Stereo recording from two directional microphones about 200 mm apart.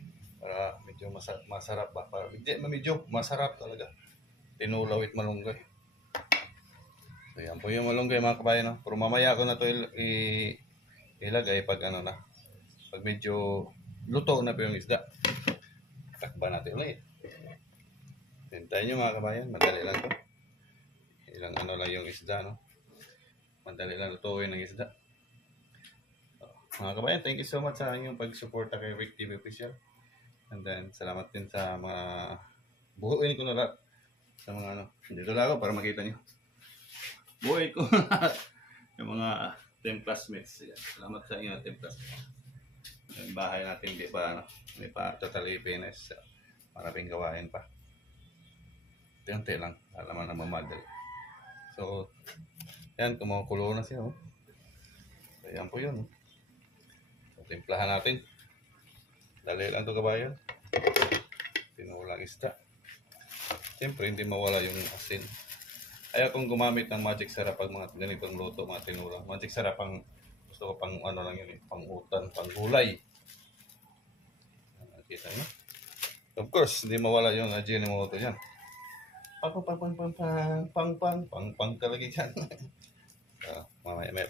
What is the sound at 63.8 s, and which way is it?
Speech, 30° left (ahead or behind).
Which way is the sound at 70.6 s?
20° left (ahead or behind).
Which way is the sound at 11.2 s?
15° left (ahead or behind).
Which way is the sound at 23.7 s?
30° left (ahead or behind).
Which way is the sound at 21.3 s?
35° left (ahead or behind).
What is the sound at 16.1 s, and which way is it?
A man's voice, 45° left (ahead or behind).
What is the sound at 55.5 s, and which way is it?
Speech, 20° left (ahead or behind).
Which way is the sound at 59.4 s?
40° left (ahead or behind).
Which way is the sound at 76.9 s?
30° left (ahead or behind).